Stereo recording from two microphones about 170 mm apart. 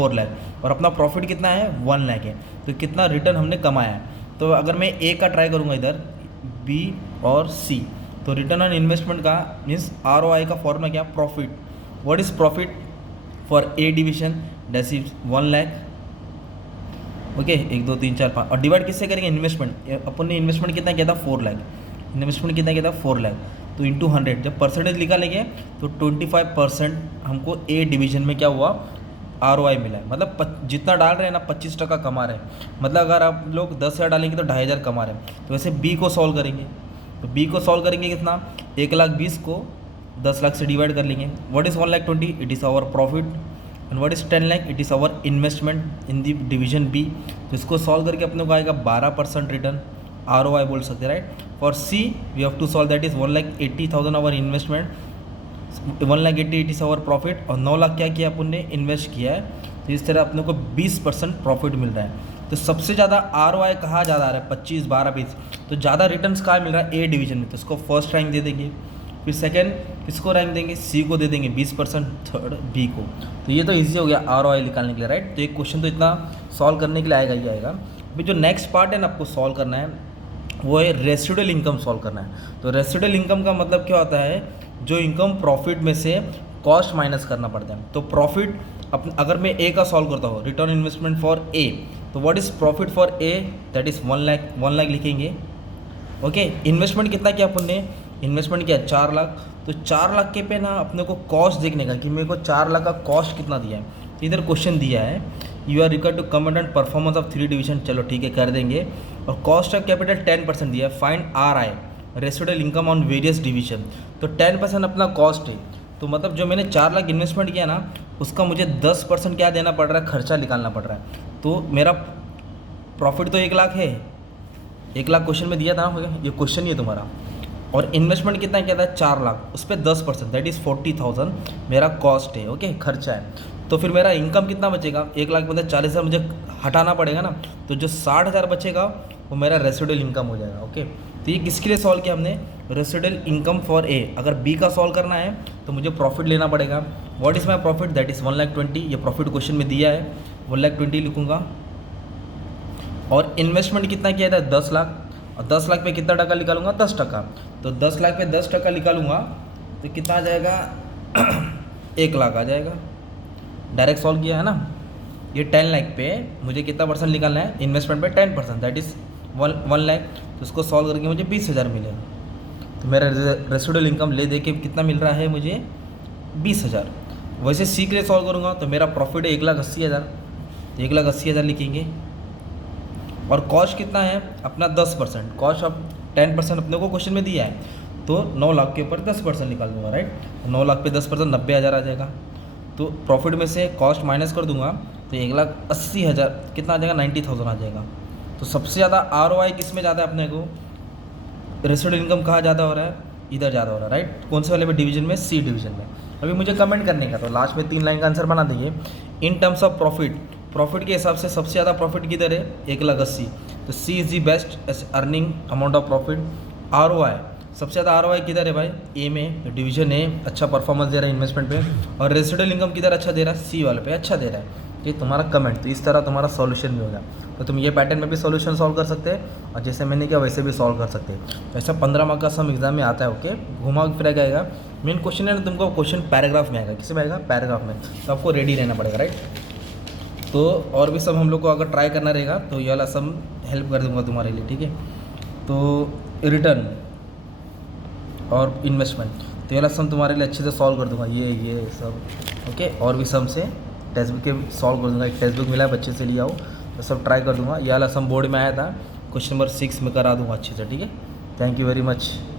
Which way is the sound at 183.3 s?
45° right (ahead or behind).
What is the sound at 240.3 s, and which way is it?
A man's voice, 40° right (ahead or behind).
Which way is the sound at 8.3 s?
50° right (ahead or behind).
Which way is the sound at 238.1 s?
35° right (ahead or behind).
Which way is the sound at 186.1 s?
45° right (ahead or behind).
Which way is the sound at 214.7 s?
40° right (ahead or behind).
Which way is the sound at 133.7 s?
40° right (ahead or behind).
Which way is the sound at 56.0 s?
45° right (ahead or behind).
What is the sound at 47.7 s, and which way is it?
A man's voice, 55° right (ahead or behind).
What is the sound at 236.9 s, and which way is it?
A man's voice, 20° right (ahead or behind).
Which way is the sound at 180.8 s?
40° right (ahead or behind).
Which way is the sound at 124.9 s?
35° right (ahead or behind).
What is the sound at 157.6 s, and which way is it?
A man's voice, 50° right (ahead or behind).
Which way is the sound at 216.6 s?
40° right (ahead or behind).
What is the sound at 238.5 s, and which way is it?
A man's voice, 35° right (ahead or behind).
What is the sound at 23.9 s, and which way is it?
A man's voice, 50° right (ahead or behind).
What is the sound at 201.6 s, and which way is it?
A man's voice, 45° right (ahead or behind).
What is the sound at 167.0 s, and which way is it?
A man's voice, 35° right (ahead or behind).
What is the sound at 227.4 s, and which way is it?
A man's voice, 30° right (ahead or behind).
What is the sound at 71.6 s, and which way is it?
Speech, 45° right (ahead or behind).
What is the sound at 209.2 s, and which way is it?
A man's voice, 40° right (ahead or behind).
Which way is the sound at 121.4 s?
50° right (ahead or behind).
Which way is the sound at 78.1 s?
45° right (ahead or behind).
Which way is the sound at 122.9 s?
50° right (ahead or behind).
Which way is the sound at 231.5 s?
30° right (ahead or behind).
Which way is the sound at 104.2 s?
45° right (ahead or behind).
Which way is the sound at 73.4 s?
25° right (ahead or behind).